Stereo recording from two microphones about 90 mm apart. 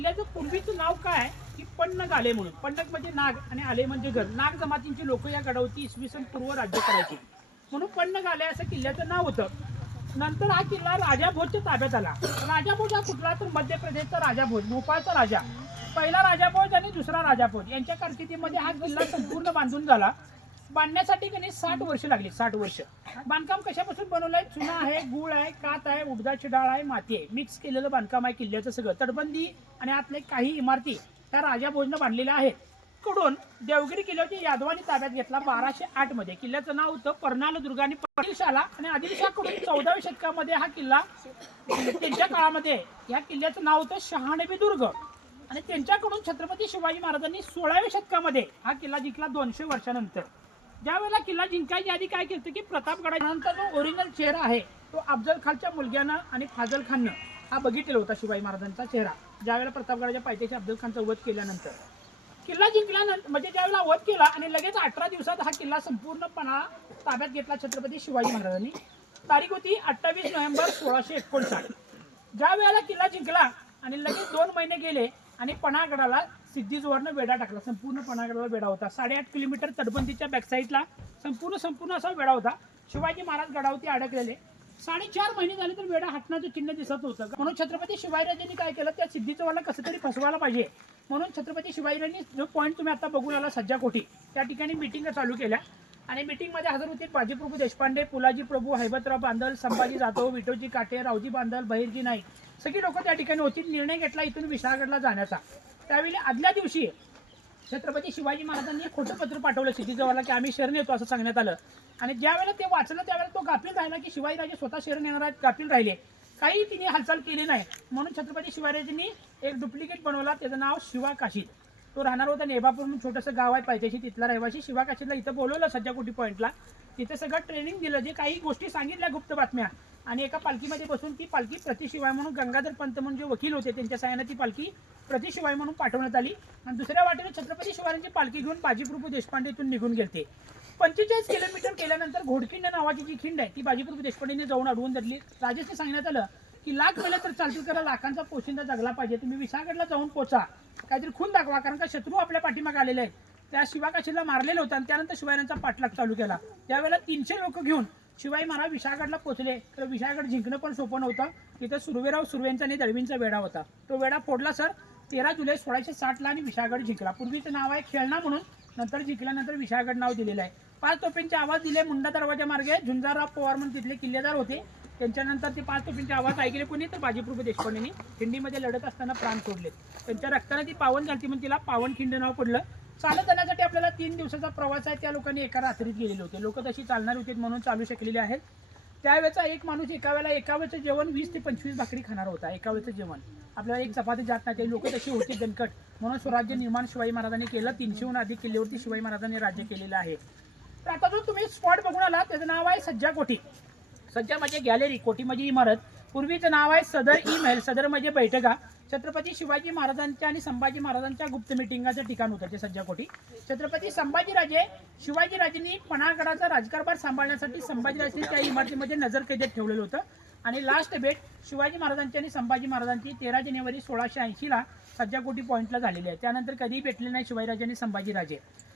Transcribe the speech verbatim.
किल्ल्याचं पूर्वीचं नाव काय की पन्नग आले म्हणून. पन्नग म्हणजे नाग आणि आले म्हणजे घर. नाग जमातींची लोक या गडावरती इसवी सन पूर्व राज्य करायचे म्हणून पन्नग आले असं किल्ल्याचं नाव होतं. नंतर हा किल्ला राजा भोजच्या ताब्यात आला. राजा भोज हा कुठला तर मध्य प्रदेशचा राजा भोज, भोपाळचा राजा. पहिला राजा भोज आणि दुसरा राजा भोज यांच्या कारकिर्दीमध्ये हा किल्ला संपूर्ण बांधून झाला. बांधण्यासाठी कधी साठ वर्ष लागली. साठ वर्ष बांधकाम कशापासून बनवलं आहे? चुना आहे, गुळ आहे, कात आहे, उडदाची डाळ आहे, माती आहे, मिक्स केलेलं बांधकाम आहे किल्ल्याचं सगळं. तटबंदी आणि आतले काही इमारती त्या राजा भोजनं बांधलेल्या आहेत. कडून देवगिरी किल्ल्याची यादवानी ताब्यात घेतला बाराशे आठ मध्ये. किल्ल्याचं नाव होतं परनाल दुर्ग आणि आदिलशाला. आणि आदिलशाकडून चौदाव्या शतकामध्ये हा किल्ला, त्यांच्या काळामध्ये या किल्ल्याचं नाव होतं शहानबी दुर्ग. आणि त्यांच्याकडून छत्रपती शिवाजी महाराजांनी सोळाव्या शतकामध्ये हा किल्ला जिंकला दोनशे वर्षानंतर. ज्या वेळेला किल्ला जिंकायच्या आधी काय केलं की प्रतापगडानंतर जो ओरिजिनल चेहरा आहे तो अफजल खानच्या मुलग्यानं आणि फाजल खाननं हा बघितलेला होता शिवाजी महाराजांचा चेहरा. ज्यावेळेला प्रतापगडाच्या पायथ्याशी अफजल खानचा वध केल्यानंतर किल्ला जिंकल्यानंतर म्हणजे ज्यावेळेला वध केला आणि लगेच अठरा दिवसात हा किल्ला संपूर्णपणा ताब्यात घेतला छत्रपती शिवाजी महाराजांनी. तारीख होती अठ्ठावीस नोव्हेंबर सोळाशे एकोणसाठ. ज्या वेळेला किल्ला जिंकला आणि लगेच दोन महिने गेले आणि पन्हागडाला सिद्धीजोहरनं वेढा टाकला. संपूर्ण पन्हागडाला वेढा होता. साडेआठ किलोमीटर तटबंदीच्या बॅकसाईडला संपूर्ण संपूर्ण असा वेढा होता. शिवाजी महाराज गडावरती अडकलेले. साडेचार महिने झाले तर वेढा हटण्याचं चिन्ह दिसत होतं. म्हणून छत्रपती शिवाजीराजांनी काय केलं, त्या सिद्धीजोहरला कसं तरी फसवायला पाहिजे म्हणून छत्रपती शिवाजीराजांनी जो पॉईंट तुम्ही आता बघून आला सज्जाकोठी, त्या ठिकाणी मिटिंग चालू केल्या. आणि मिटिंगमध्ये हजर होते बाजीप्रभू देशपांडे, पुलाजी प्रभू, हैबतराव बांदल, संभाजी जाधव, विठोजी काटे, रावजी बांदल, बहिरजी नाईक सगळी लोक त्या ठिकाणी होती. निर्णय घेतला इथून विशाळगडला जाण्याचा. त्यावेळी आदल्या दिवशी छत्रपती शिवाजी महाराजांनी खोटं पत्र पाठवलं सिद्धीजोहरला की आम्ही शरण येतो असं सांगण्यात आलं. आणि ज्यावेळेला ते वाचलं त्यावेळेला तो गाफील राहिला की शिवाजीराजे स्वतः शरण येणार आहेत, गाफील राहिले. काही तिने हालचाल केली नाही. म्हणून छत्रपती शिवाजीराजांनी एक डुप्लिकेट बनवला. त्याचं नाव शिवा काशीद. तो राहणार होता नेभापूर म्हणून छोटंसं गाव आहे पायथ्याशी, तिथला रहिवासी. शिवा काशीदला इथं बोलवलं सज्जाकोठी पॉईंटला. तिथे सगळं ट्रेनिंग दिलं, जे काही गोष्टी सांगितल्या गुप्त बातम्या. आणि एका पालखीमध्ये बसून ती पालखी प्रतिशिवाय म्हणून गंगाधर पंत म्हणून जे वकील होते त्यांच्या सहाय्याने ती पालखी प्रतिशिवाय म्हणून पाठवण्यात आली. आणि दुसऱ्या वाटेने छत्रपती शिवाजींची पालखी घेऊन बाजीप्रभू देशपांडे इथून निघून गेलते. पंचेचाळीस किलोमीटर केल्यानंतर घोडखिंड नावाची जी खिंड आहे ती बाजीप्रभू देशपांडेने जाऊन अडवून धरली. राजेशने सांगण्यात आलं की लाख मेला तर चालतील, करा लाखांचा पोशिंदा जगला पाहिजे. तुम्ही विशाळगडला जाऊन पोचा, काहीतरी खून दाखवा, कारण का शत्रू आपल्या पाठीमागे आलेले आहेत. त्या शिवाकाशीला मारलेलं होतं आणि त्यानंतर शिवायांचा पाठलाग चालू केला. त्यावेळेला तीनशे लोक घेऊन शिवाजी महाराज विशाळगडला पोहोचले. तर विशाळगड जिंकणं पण सोपं नव्हतं. तिथं सुर्वेराव सुर्वेंचा आणि दळवींचा वेढा होता. तो वेढा फोडला सर तेरा जुलै सोळाशे साठला आणि विशाळगड जिंकला. पूर्वीचं नाव आहे खेळणा म्हणून, नंतर जिंकल्यानंतर विशाळगड नाव दिलेलं आहे. पाच तोफेंचे आवाज दिले मुंडा दरवाजा मार्गे. झुंजारराव पवार म्हणून तिथले किल्लेदार होते. त्यांच्यानंतर ते पाच तोफेंचे आवाज ऐकले कोणी तर बाजीप्रभू देशपांडेंनी खिंडीमध्ये लढत असताना प्राण सोडले. त्यांच्या रक्ताने ती पावन झाली म्हणून तिला पावनखिंड नाव पडलं. चालत जाण्यासाठी आपल्याला तीन दिवसाचा प्रवास आहे. त्या लोकांनी एका रात्रीत गेलेले होते. लोक तशी चालणार होते म्हणून चालू शकलेले आहेत. त्यावेळेचा एक माणूस एका वेळेला एका वेळेचं जेवण वीस ते पंचवीस भाकरी खाणार होता. एका वेळेचं जेवण आपल्याला एक चपाती जात नाही. ते लोक तशी होती दणकट. म्हणून स्वराज्य निर्माण शिवाजी महाराजांनी केलं. तीनशेहून अधिक किल्ल्यावरती शिवाजी महाराजांनी राज्य केलेलं आहे. तर आता जो तुम्ही स्पॉट बघून आला त्याचं नाव आहे सज्जाकोठी. सज्जा म्हणजे गॅलरी, कोठी म्हणजे इमारत. पूर्वीचं नाव आहे सदर ई महल. सदर म्हणजे बैठका. छत्रपती शिवाजी महाराजांच्या आणि संभाजी महाराजांच्या गुप्त मिटिंगाचं ठिकाण होतं ते सज्जाकोठी. छत्रपती संभाजीराजे शिवाजीराजेंनी पन्हागडाचा राजकारभार सांभाळण्यासाठी संभाजीराजांनी त्या इमारतीमध्ये नजर कैदेत ठेवलेलं होतं. आणि लास्ट भेट शिवाजी महाराजांची आणि संभाजी महाराजांची तेरा जानेवारी सोळाशे ऐंशीला सज्जाकोठी पॉईंटला झालेली आहे. त्यानंतर कधीही भेटले नाही शिवाजीराजे आणि संभाजीराजे.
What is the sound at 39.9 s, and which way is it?
Speech, 55° left (ahead or behind).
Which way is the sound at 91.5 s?
45° left (ahead or behind).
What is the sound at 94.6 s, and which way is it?
A woman's voice, 25° left (ahead or behind).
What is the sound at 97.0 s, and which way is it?
Speech, 35° left (ahead or behind).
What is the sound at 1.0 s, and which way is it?
Speech, 30° left (ahead or behind).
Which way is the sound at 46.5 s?
55° left (ahead or behind).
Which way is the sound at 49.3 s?
35° left (ahead or behind).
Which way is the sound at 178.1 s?
15° right (ahead or behind).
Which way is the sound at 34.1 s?
25° right (ahead or behind).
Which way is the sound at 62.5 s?
45° left (ahead or behind).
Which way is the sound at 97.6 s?
45° left (ahead or behind).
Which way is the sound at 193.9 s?
40° left (ahead or behind).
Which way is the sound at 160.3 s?
45° left (ahead or behind).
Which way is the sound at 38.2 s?
55° left (ahead or behind).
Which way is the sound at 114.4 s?
35° left (ahead or behind).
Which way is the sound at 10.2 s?
40° left (ahead or behind).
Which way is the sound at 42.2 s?
50° left (ahead or behind).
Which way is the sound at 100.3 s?
45° left (ahead or behind).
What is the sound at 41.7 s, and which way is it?
Speech, 5° right (ahead or behind).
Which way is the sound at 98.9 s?
45° left (ahead or behind).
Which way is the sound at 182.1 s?
35° left (ahead or behind).